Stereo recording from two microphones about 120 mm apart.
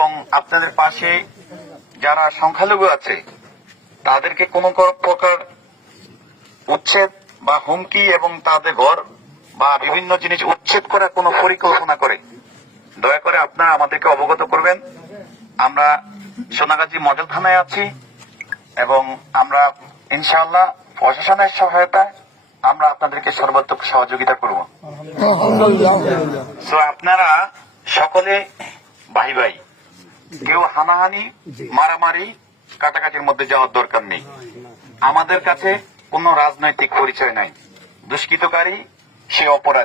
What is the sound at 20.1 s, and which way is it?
A man's voice, 30° right (ahead or behind).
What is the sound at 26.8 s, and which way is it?
A man's voice, centre (ahead or behind).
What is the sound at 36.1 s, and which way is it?
A man's voice, 35° right (ahead or behind).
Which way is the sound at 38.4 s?
35° right (ahead or behind).